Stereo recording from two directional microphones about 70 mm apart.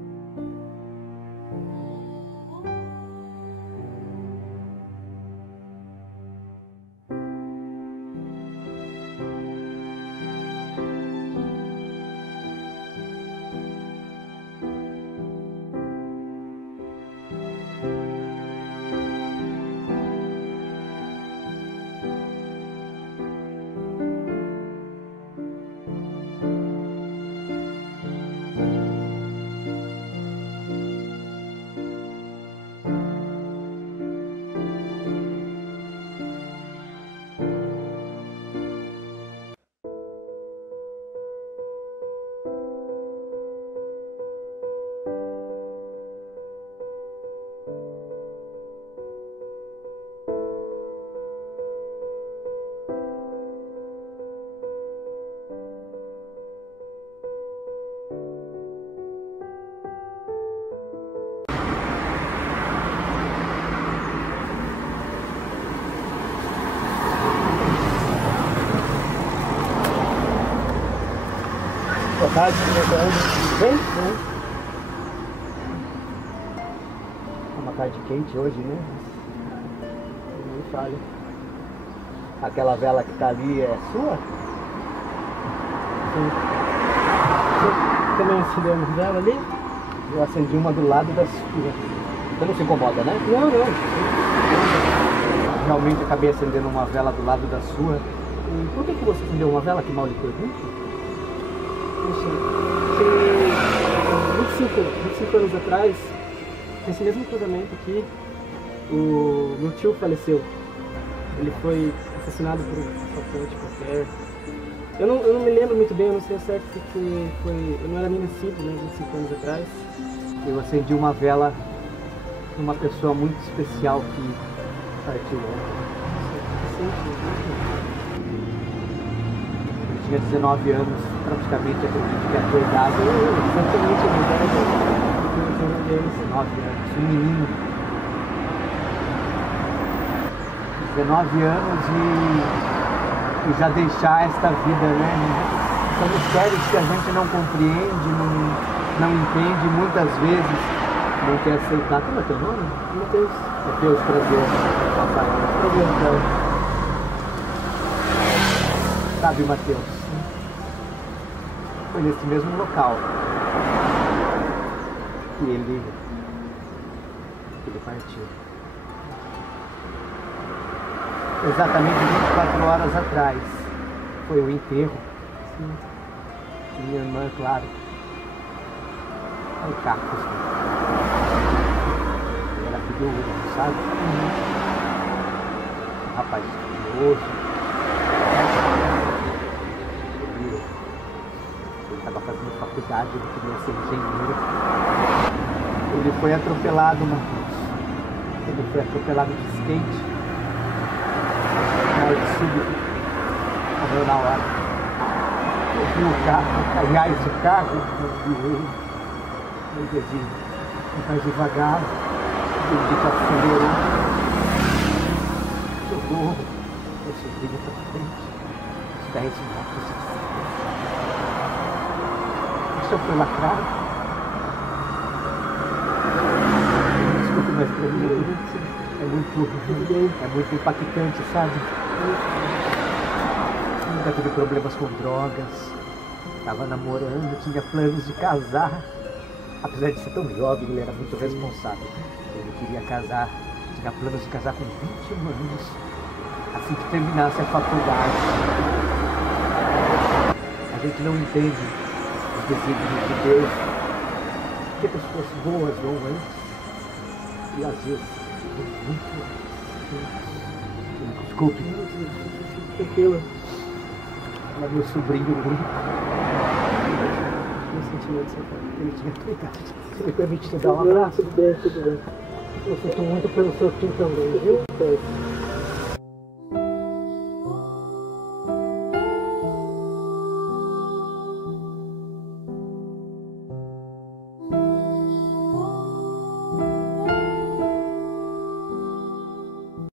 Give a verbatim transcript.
Vontade de bem, né? Uma tarde quente hoje, né? Não falha. Aquela vela que tá ali é sua? Sim. Você também acendeu uma vela ali? Eu acendi uma do lado da sua. Você não se incomoda, né? Não, não. Realmente acabei acendendo uma vela do lado da sua. E por que que você acendeu uma vela? Que mal lhe pergunte? vinte e cinco anos atrás, nesse mesmo casamento aqui, o meu tio faleceu. Ele foi assassinado por um assaltante qualquer. Eu não, eu não me lembro muito bem, eu não sei certo porque foi, eu não era nem nascido, né, vinte e cinco anos atrás. Eu acendi uma vela de uma pessoa muito especial que partiu Eu tinha dezenove anos, praticamente acredito que a tua idade, exatamente a minha idade, eu tinha dezenove anos, um menino. dezenove anos e, e já deixar esta vida, né? São mistérios que a gente não compreende, não, não entende, muitas vezes não quer aceitar. Como é teu nome? Mateus. Mateus, prazer. Prazer, então. Sabe, Mateus? Foi nesse mesmo local que ele, que ele partiu. Exatamente vinte e quatro horas atrás foi o enterro. Sim. Minha irmã, claro. Aí Cacos. Ele era filho, sabe? Uhum. Um rapaz curioso. Ele estava fazendo faculdade, ele queria ser engenheiro. Ele foi atropelado, Matheus. Ele foi atropelado de skate. Morte súbita. Morreu na hora. Eu vi o carro, aliás, o carro, eu vi ele. Eu disse, mais devagar. Eu disse que acelerou. Socorro. Eu subi para frente. Os dez metros de eu fui lacrado. Desculpe, mas para mim é muito, é muito impactante, sabe? Nunca tive problemas com drogas, estava namorando, tinha planos de casar. Apesar de ser tão jovem, ele era muito responsável. Ele queria casar, tinha planos de casar com vinte e um anos, assim que terminasse a faculdade. A gente não entende os desígnios de Deus, porque pessoas boas vão antes e às vezes vão muito antes. Desculpe, tranquila. Ela é meu sobrinho único. Meu sentimento de saudade. Ele tinha cuidado. Você me permite te dar um abraço? Tudo bem, tudo bem. Eu sinto muito pelo seu tio também, viu?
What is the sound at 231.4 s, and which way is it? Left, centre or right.
Vehicle, right.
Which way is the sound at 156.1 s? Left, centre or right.
Centre.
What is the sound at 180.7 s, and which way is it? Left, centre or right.
Vehicle, left.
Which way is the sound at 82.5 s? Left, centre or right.
Centre.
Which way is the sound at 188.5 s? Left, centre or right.
Centre.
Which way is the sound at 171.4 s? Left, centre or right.
Left.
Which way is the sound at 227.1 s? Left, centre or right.
Right.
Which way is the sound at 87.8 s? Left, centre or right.
Left.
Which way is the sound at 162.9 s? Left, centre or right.
Left.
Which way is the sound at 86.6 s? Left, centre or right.
Right.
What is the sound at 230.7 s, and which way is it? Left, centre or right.
Speech, centre.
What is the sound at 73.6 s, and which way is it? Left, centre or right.
Speech, left.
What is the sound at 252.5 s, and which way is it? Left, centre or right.
Speech, centre.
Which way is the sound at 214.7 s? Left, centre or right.
Centre.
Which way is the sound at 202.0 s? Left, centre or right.
Centre.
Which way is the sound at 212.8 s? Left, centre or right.
Left.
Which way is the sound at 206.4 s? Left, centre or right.
Left.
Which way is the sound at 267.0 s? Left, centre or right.
Right.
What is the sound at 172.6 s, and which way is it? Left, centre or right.
Speech, right.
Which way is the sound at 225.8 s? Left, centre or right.
Left.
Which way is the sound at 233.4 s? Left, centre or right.
Left.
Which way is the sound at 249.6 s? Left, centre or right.
Left.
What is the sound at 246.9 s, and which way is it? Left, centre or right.
Speech, centre.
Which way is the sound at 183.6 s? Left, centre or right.
Right.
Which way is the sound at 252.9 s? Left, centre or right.
Centre.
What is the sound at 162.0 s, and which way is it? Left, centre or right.
Speech, left.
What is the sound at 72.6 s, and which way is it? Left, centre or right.
Speech, right.